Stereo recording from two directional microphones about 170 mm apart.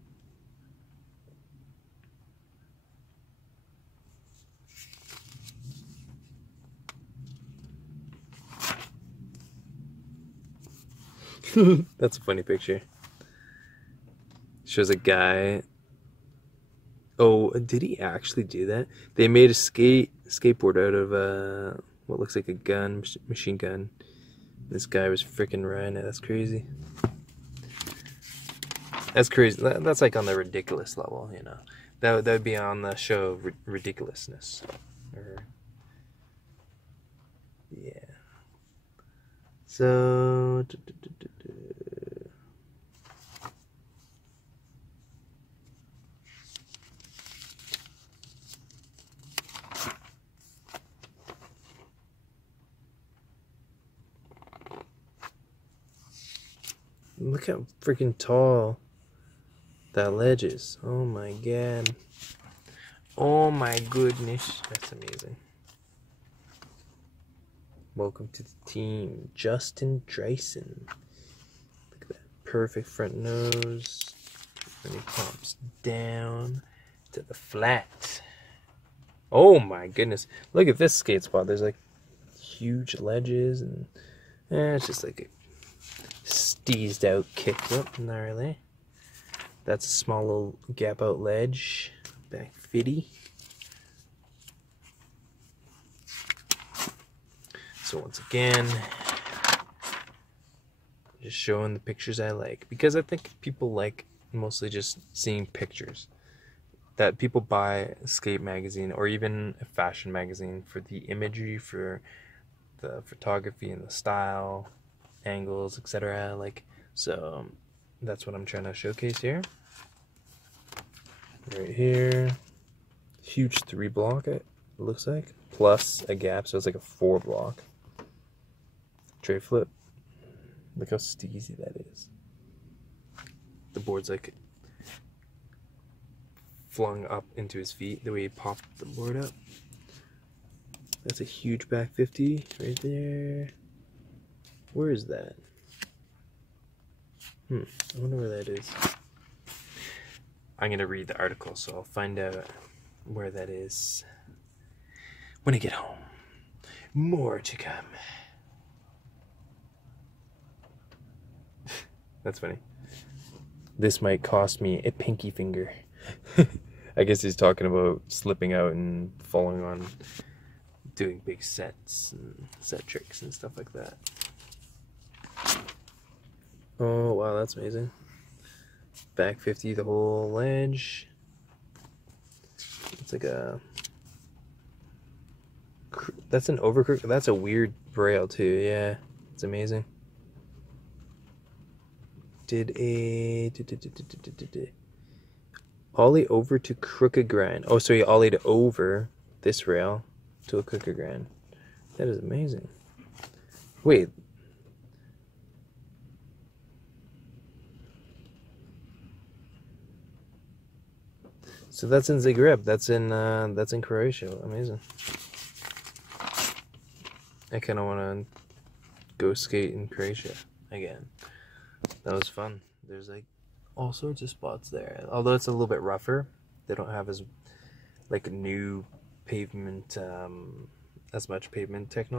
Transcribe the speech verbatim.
That's a funny picture. Shows a guy. Oh, did he actually do that? They made a skate skateboard out of uh, what looks like a gun, machine gun. This guy was freaking riding it. That's crazy. That's crazy. That, that's like on the ridiculous level, you know. That would, that would be on the show of ridiculousness. Or, yeah. So. Do, do, do, do, do. Look how freaking tall that ledge is. Oh my god. Oh my goodness. That's amazing. Welcome to the team, Justin Dreisen. Look at that perfect front nose. And he pops down to the flat. Oh my goodness. Look at this skate spot. There's like huge ledges and eh, it's just like a steezed out kickflip. Gnarly. That's a small little gap out ledge. Back fitty. So once again, just showing the pictures I like, because I think people like mostly just seeing pictures. That people buy a skate magazine or even a fashion magazine for the imagery, for the photography and the style, angles, et cetera. Like, so um, that's what I'm trying to showcase here. Right here, huge three block it looks like, plus a gap, so it's like a four block. Tray flip. Look how steezy that is. The board's like flung up into his feet the way he popped the board up. That's a huge back fifty right there. Where is that? Hmm, I wonder where that is. I'm gonna read the article, so I'll find out where that is when I get home. More to come. That's funny. This might cost me a pinky finger. I guess he's talking about slipping out and falling on doing big sets and set tricks and stuff like that. Oh wow, that's amazing. Back fifty the whole ledge. It's like a that's an overcrook. That's a weird braille too. Yeah, it's amazing. Did a did, did, did, did, did, did, did. ollie over to crooked grind. Oh, so he ollied over this rail to a crooked grind. That is amazing. Wait. So that's in Zagreb. That's in uh, that's in Croatia. Amazing. I kind of want to go skate in Croatia again. That was fun. There's like all sorts of spots there. Although it's a little bit rougher, they don't have as like new pavement, um, as much pavement technology.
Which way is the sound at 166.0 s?
Centre (ahead or behind).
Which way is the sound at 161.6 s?
5° right (ahead or behind).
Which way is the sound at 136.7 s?
Centre (ahead or behind).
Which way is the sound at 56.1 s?
20° right (ahead or behind).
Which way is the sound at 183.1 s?
5° left (ahead or behind).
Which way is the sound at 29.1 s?
Centre (ahead or behind).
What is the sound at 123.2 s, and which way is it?
Speech, 10° right (ahead or behind).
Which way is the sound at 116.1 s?
5° right (ahead or behind).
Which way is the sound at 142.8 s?
5° right (ahead or behind).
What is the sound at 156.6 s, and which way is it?
Speech, 5° left (ahead or behind).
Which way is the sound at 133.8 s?
5° right (ahead or behind).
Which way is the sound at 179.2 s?
5° right (ahead or behind).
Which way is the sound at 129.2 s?
5° right (ahead or behind).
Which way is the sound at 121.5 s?
15° right (ahead or behind).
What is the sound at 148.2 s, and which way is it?
Speech, 5° right (ahead or behind).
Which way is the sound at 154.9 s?
Centre (ahead or behind).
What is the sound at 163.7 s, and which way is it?
Speech, 15° left (ahead or behind).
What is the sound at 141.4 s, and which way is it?
Speech, 5° right (ahead or behind).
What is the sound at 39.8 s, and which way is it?
Speech, centre (ahead or behind).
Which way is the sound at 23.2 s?
5° right (ahead or behind).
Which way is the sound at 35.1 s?
5° left (ahead or behind).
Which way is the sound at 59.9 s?
Centre (ahead or behind).